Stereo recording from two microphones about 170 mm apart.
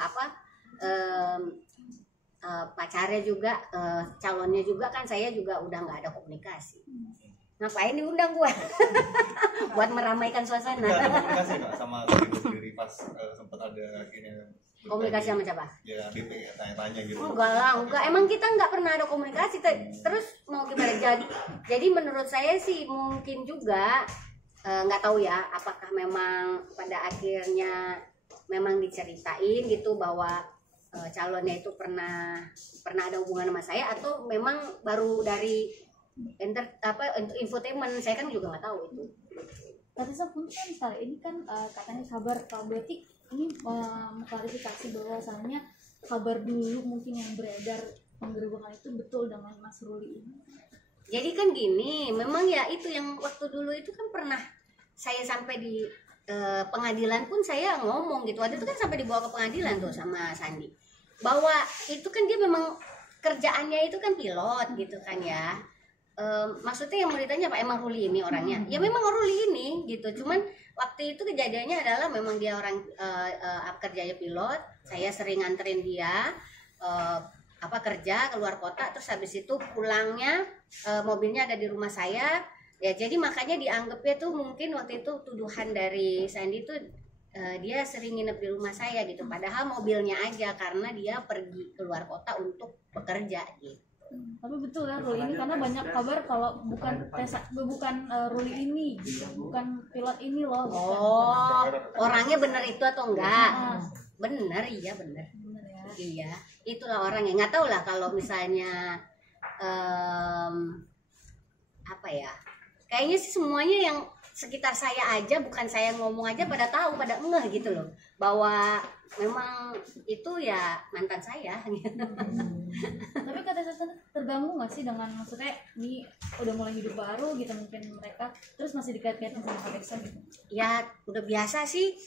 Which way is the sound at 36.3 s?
5° left (ahead or behind).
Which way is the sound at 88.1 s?
Centre (ahead or behind).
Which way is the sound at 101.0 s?
Centre (ahead or behind).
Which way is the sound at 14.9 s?
5° right (ahead or behind).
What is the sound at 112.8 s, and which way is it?
Speech, centre (ahead or behind).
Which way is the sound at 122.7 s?
Centre (ahead or behind).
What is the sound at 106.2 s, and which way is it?
A woman's voice, centre (ahead or behind).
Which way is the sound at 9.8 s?
Centre (ahead or behind).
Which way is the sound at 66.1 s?
Centre (ahead or behind).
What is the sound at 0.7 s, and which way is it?
Music, centre (ahead or behind).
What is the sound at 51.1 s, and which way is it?
A woman's voice, centre (ahead or behind).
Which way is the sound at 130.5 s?
Centre (ahead or behind).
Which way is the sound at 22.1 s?
Centre (ahead or behind).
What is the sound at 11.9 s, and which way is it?
Speech, 35° right (ahead or behind).